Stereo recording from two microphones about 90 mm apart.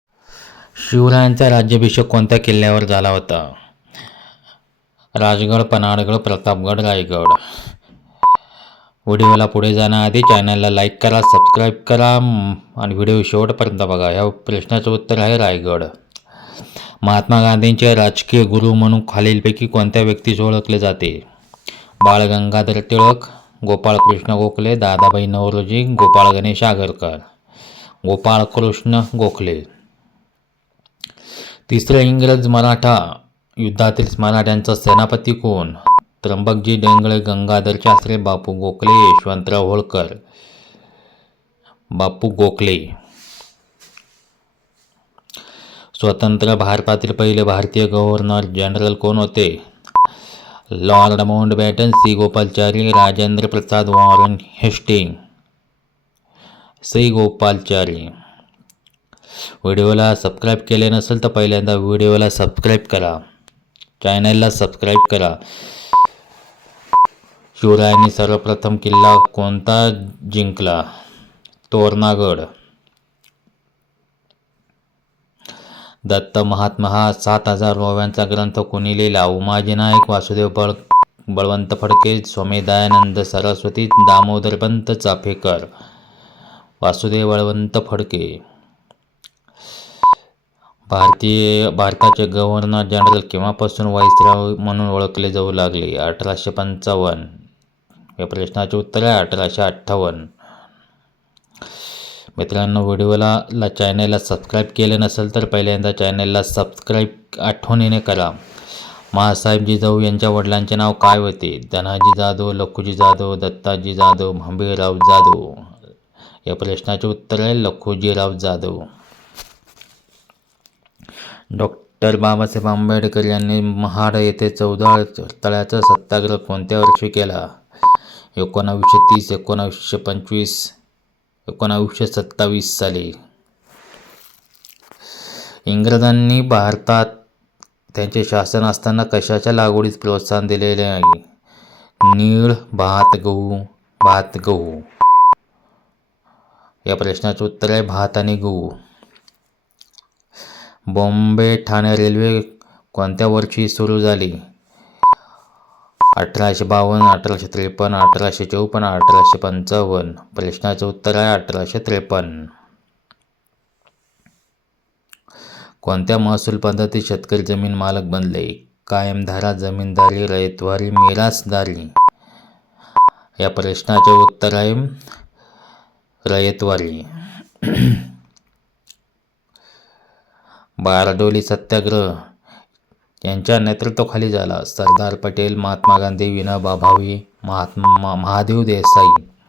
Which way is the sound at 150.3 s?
35° left (ahead or behind).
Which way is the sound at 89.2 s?
50° left (ahead or behind).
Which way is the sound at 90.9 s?
55° left (ahead or behind).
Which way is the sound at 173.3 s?
45° left (ahead or behind).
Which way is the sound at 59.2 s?
60° left (ahead or behind).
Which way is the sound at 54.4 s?
90° left.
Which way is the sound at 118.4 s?
45° left (ahead or behind).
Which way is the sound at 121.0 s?
20° left (ahead or behind).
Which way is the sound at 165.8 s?
35° left (ahead or behind).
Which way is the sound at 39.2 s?
60° left (ahead or behind).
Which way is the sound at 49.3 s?
60° left (ahead or behind).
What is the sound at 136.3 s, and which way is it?
Speech, 30° left (ahead or behind).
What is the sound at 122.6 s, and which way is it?
Speech, 30° left (ahead or behind).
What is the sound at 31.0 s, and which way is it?
Speech, 55° left (ahead or behind).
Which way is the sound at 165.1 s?
30° left (ahead or behind).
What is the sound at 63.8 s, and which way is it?
Clicking, 70° left (ahead or behind).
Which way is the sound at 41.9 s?
60° left (ahead or behind).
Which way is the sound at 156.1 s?
40° left (ahead or behind).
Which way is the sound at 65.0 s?
90° left.